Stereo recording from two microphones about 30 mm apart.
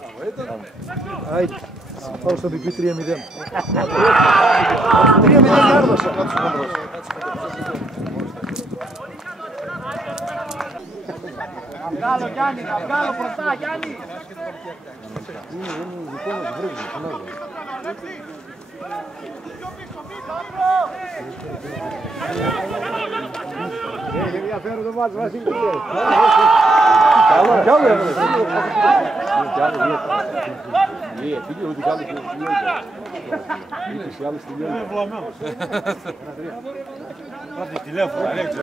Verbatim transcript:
Ajde, kao što bi Pitrijem idem. Pitrijem idem Jardoša. Galo, Gianni, Galo, porta, Gianni! Ja ferro do mato, vai assim. Calma, calma. Nie, vidi ljudi Galo koji je. Vidi se, ja mislim,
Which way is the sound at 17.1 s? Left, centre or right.
Left.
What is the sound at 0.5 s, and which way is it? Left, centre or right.
Speech, centre.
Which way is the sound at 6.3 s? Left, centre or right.
Centre.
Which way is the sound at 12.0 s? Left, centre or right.
Centre.